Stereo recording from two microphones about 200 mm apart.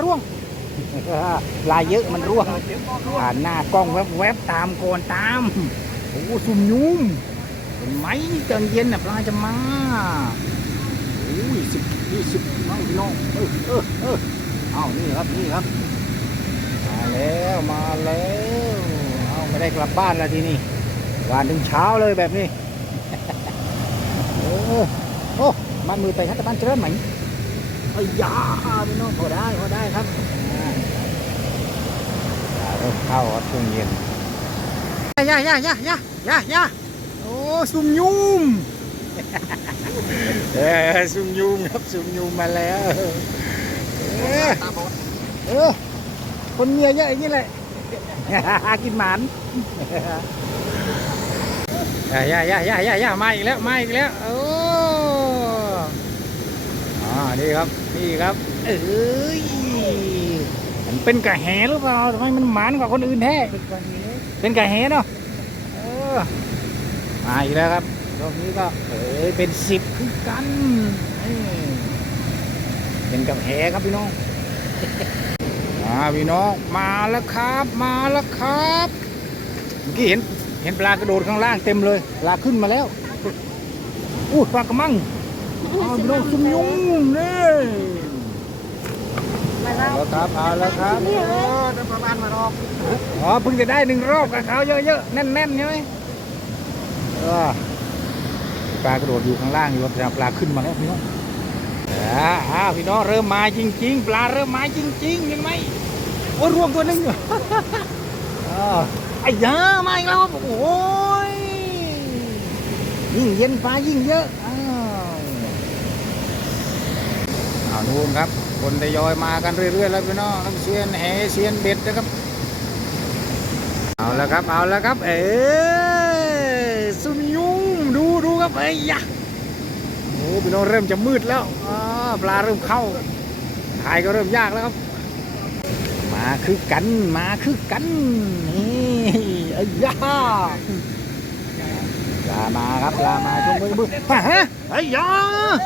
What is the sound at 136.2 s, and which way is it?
Speech, 5° left (ahead or behind).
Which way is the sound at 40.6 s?
Centre (ahead or behind).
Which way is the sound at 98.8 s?
5° left (ahead or behind).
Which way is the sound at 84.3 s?
10° left (ahead or behind).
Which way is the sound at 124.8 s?
Centre (ahead or behind).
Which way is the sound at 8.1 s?
Centre (ahead or behind).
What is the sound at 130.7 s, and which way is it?
Speech, centre (ahead or behind).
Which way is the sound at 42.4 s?
Centre (ahead or behind).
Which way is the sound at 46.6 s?
20° left (ahead or behind).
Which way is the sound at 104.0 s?
5° right (ahead or behind).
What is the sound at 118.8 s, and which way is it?
Speech, centre (ahead or behind).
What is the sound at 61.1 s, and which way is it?
Speech, 5° right (ahead or behind).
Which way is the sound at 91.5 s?
20° right (ahead or behind).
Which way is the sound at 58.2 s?
5° right (ahead or behind).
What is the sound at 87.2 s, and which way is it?
Speech, centre (ahead or behind).